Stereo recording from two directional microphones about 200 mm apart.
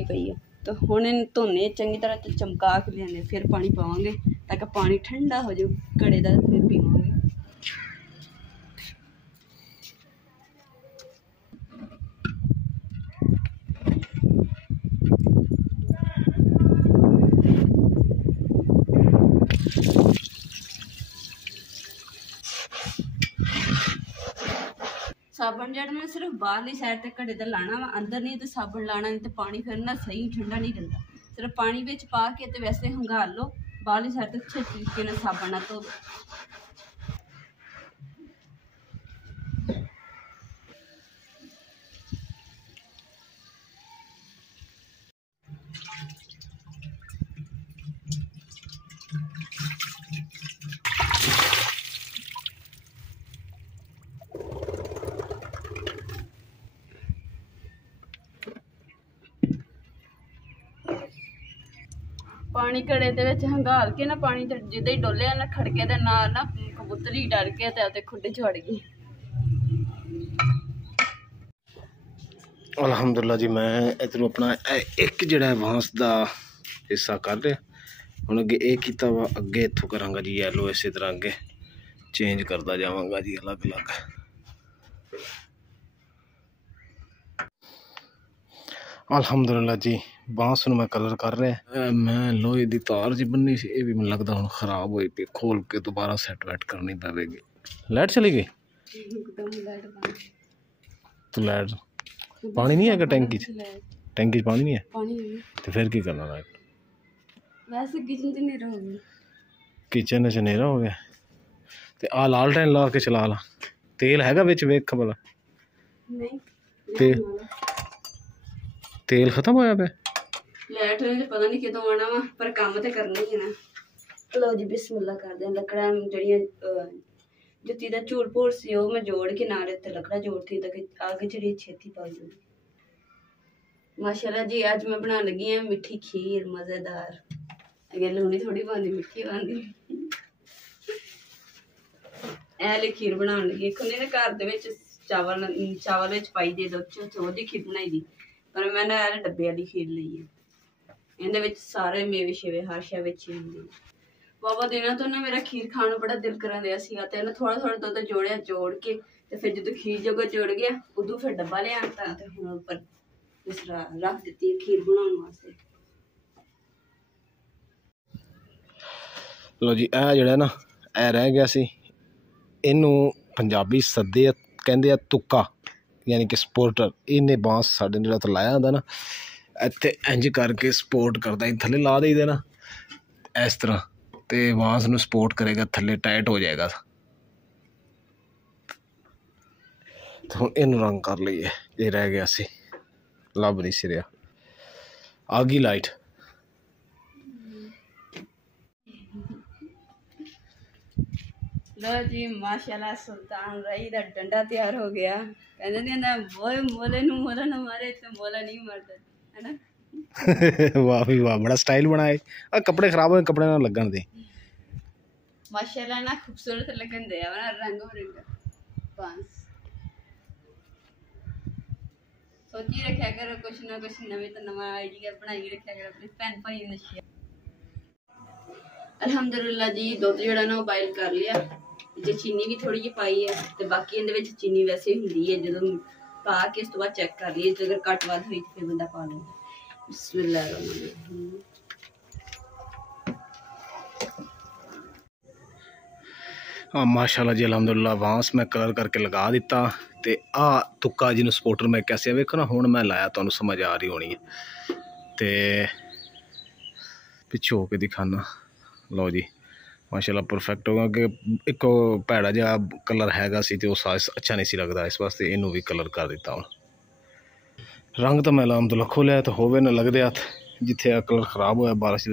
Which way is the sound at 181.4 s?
5° left (ahead or behind).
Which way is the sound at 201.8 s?
10° right (ahead or behind).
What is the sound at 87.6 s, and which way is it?
Tick-tock, centre (ahead or behind).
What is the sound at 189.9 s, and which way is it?
Cat, 30° right (ahead or behind).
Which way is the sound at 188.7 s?
10° right (ahead or behind).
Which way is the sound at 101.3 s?
10° right (ahead or behind).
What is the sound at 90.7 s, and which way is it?
Speech, 5° left (ahead or behind).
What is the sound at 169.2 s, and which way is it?
Speech, 10° right (ahead or behind).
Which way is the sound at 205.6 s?
35° right (ahead or behind).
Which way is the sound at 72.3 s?
5° right (ahead or behind).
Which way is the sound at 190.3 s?
15° right (ahead or behind).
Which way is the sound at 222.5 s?
5° right (ahead or behind).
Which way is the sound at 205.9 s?
5° right (ahead or behind).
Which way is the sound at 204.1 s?
15° right (ahead or behind).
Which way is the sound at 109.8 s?
Centre (ahead or behind).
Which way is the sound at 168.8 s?
5° right (ahead or behind).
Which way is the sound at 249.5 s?
5° right (ahead or behind).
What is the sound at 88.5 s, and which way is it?
Speech, 5° right (ahead or behind).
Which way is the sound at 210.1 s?
Centre (ahead or behind).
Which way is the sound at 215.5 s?
Centre (ahead or behind).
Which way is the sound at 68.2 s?
5° left (ahead or behind).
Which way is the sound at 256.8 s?
5° right (ahead or behind).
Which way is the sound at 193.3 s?
Centre (ahead or behind).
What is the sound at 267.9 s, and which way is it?
Speech, 5° left (ahead or behind).